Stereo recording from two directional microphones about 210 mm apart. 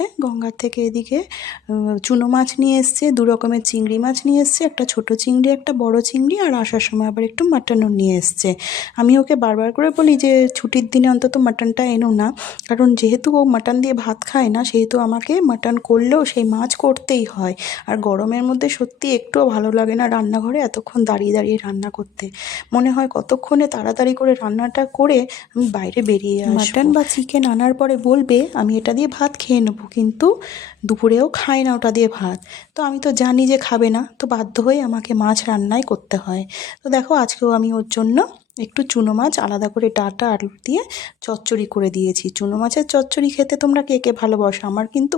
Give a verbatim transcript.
গঙ্গার থেকে এদিকে চুনো মাছ নিয়ে এসছে, দু রকমের চিংড়ি মাছ নিয়ে এসছে, একটা ছোট চিংড়ি একটা বড় চিংড়ি, আর আসার সময় আবার একটু মাটনও নিয়ে এসছে। আমি ওকে বারবার করে বলি যে ছুটির দিনে অন্তত মাটনটা এনো না, কারণ যেহেতু ও মাটন দিয়ে ভাত খায় না সেহেতু আমাকে মাটন করলেও সেই মাছ করতেই হয়। আর গরমের মধ্যে সত্যি একটুও ভালো লাগে না রান্নাঘরে এতক্ষণ দাঁড়িয়ে দাঁড়িয়ে রান্না করতে, মনে হয় কতক্ষণে তাড়াতাড়ি করে রান্নাটা করে আমি বাইরে বেরিয়ে আসবো। মাটন বা চিকেন আনার পরে বলবে আমি এটা দিয়ে ভাত খেয়ে নেবো, কিন্তু দুপুরেও খায় না ওটা দিয়ে ভাত। তো আমি তো জানি যে খাবে না, তো বাধ্য হয়ে আমাকে মাছ রান্নাই করতে হয়। তো দেখো আজকেও আমি ওর জন্য একটু চুনো মাছ আলাদা করে ডাঁটা আলু দিয়ে চচ্চড়ি করে দিয়েছি। চুনো মাছের চচ্চড়ি খেতে তোমরা কে কে ভালোবাসো? আমার কিন্তু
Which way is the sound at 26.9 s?
35° left (ahead or behind).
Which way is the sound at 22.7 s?
10° left (ahead or behind).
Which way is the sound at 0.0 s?
20° left (ahead or behind).